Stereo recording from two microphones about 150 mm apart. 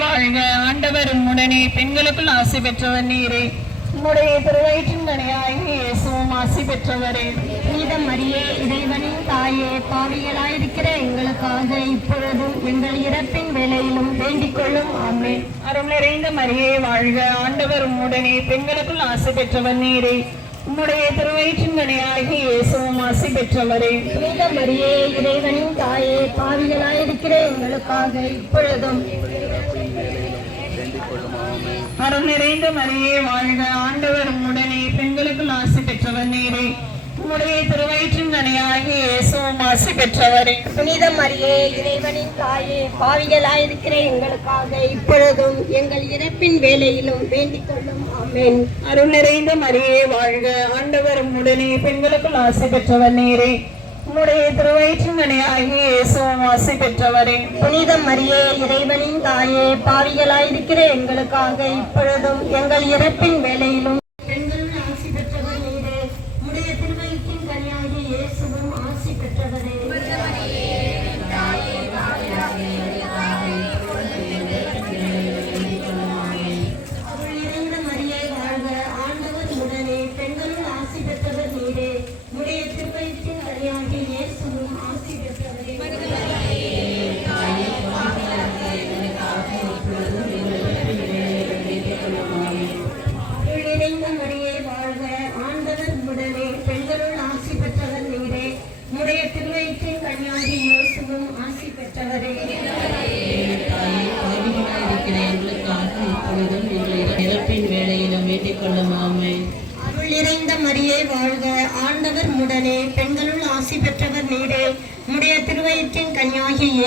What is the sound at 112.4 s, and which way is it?
Speech, 90° right.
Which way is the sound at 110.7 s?
25° right (ahead or behind).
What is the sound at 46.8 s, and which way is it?
Speech, 75° left (ahead or behind).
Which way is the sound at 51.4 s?
65° left (ahead or behind).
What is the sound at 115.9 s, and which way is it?
Speech, 90° right.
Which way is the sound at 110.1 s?
25° right (ahead or behind).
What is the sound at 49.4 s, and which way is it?
Speech, 75° left (ahead or behind).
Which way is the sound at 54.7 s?
20° left (ahead or behind).